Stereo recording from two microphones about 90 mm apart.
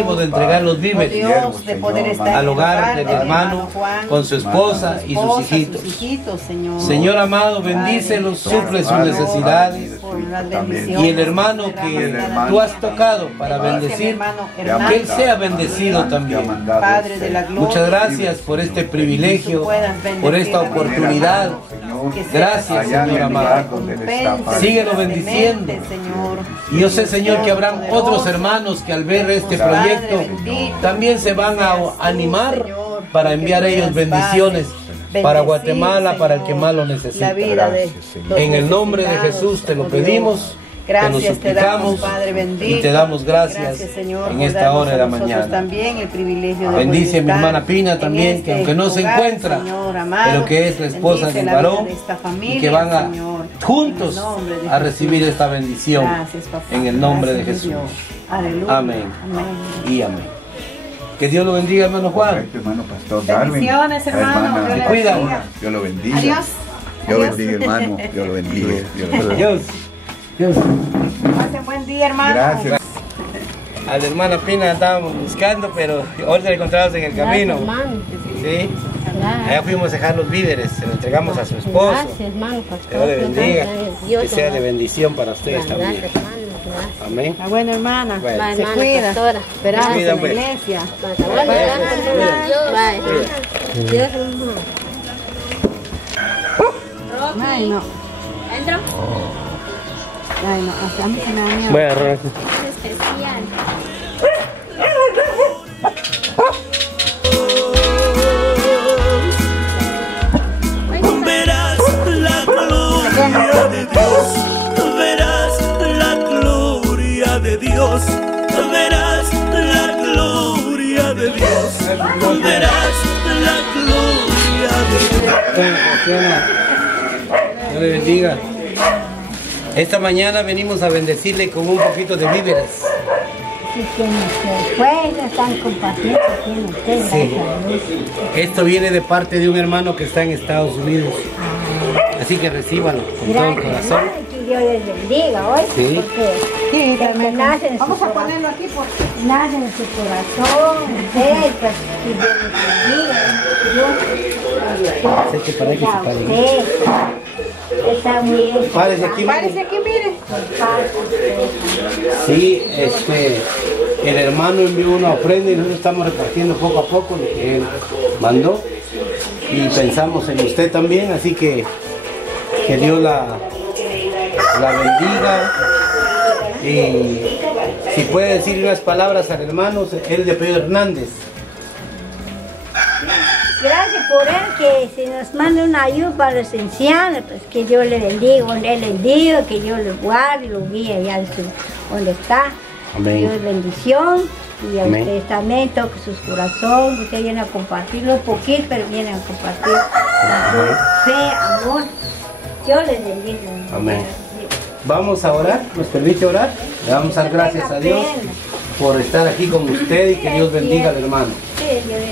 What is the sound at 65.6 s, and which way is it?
Speech, 15° left (ahead or behind).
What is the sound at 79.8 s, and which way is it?
Speech, 15° left (ahead or behind).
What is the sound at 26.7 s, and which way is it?
A man's voice, 20° right (ahead or behind).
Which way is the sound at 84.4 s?
20° left (ahead or behind).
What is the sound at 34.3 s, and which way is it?
A man's voice, 15° right (ahead or behind).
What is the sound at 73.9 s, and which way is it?
Speech, 20° left (ahead or behind).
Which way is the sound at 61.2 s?
20° right (ahead or behind).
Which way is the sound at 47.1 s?
20° right (ahead or behind).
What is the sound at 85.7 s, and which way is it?
Speech, 25° right (ahead or behind).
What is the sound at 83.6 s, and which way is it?
Speech, 20° right (ahead or behind).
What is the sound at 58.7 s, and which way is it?
Speech, 25° right (ahead or behind).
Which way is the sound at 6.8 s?
15° right (ahead or behind).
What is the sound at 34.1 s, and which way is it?
Speech, 5° left (ahead or behind).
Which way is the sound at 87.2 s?
25° left (ahead or behind).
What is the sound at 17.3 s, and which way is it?
A man's voice, 15° right (ahead or behind).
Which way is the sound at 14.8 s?
15° right (ahead or behind).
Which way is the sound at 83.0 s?
15° left (ahead or behind).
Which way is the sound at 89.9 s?
15° left (ahead or behind).